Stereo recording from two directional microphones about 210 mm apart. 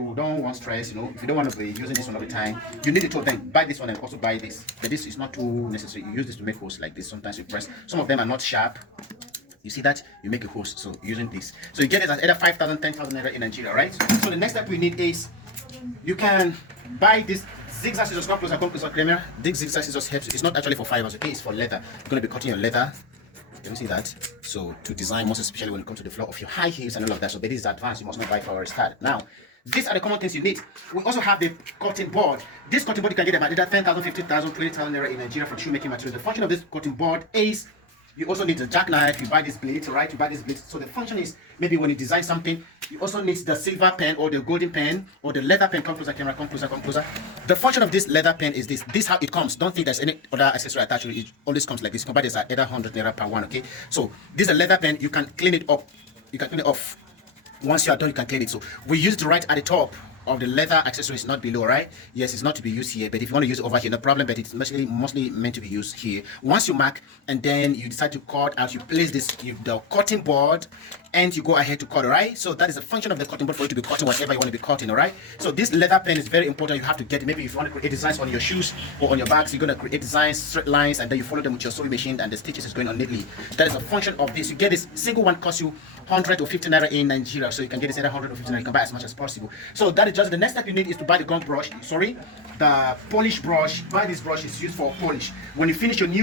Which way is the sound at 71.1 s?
60° left (ahead or behind).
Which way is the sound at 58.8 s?
55° left (ahead or behind).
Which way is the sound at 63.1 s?
60° left (ahead or behind).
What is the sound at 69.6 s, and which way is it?
Speech, 55° left (ahead or behind).